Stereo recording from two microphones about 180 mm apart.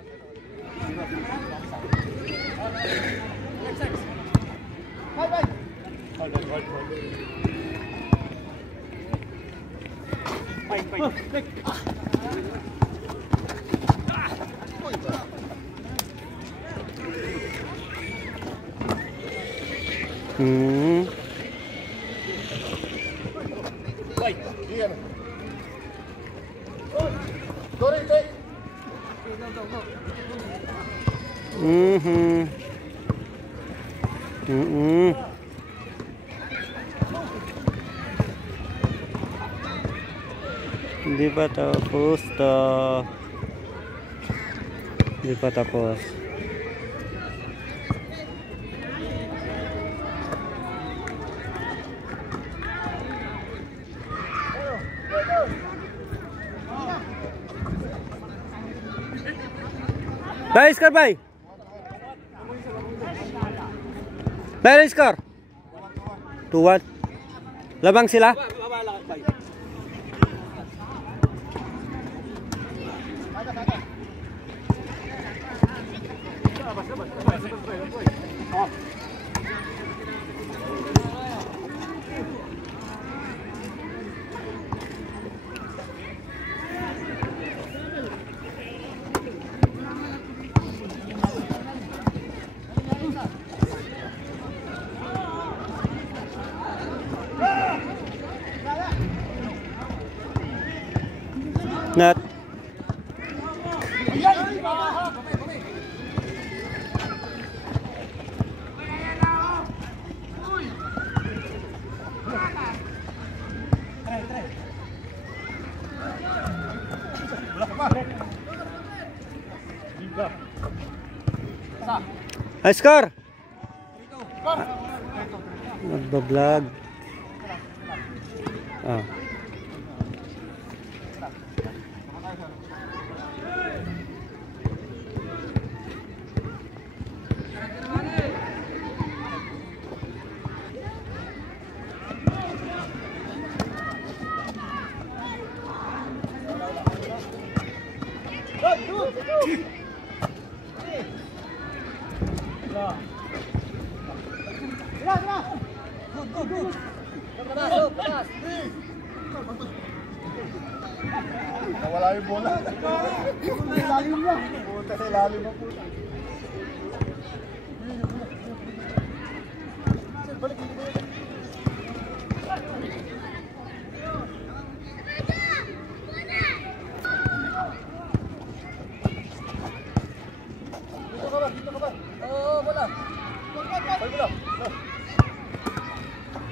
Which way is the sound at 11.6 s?
5° left (ahead or behind).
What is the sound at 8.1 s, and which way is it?
Run, 15° right (ahead or behind).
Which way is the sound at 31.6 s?
5° right (ahead or behind).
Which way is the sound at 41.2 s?
5° right (ahead or behind).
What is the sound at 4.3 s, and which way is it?
Basketball bounce, 10° right (ahead or behind).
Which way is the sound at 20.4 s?
10° right (ahead or behind).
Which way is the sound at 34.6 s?
5° right (ahead or behind).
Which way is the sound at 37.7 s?
10° right (ahead or behind).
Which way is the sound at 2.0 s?
60° right (ahead or behind).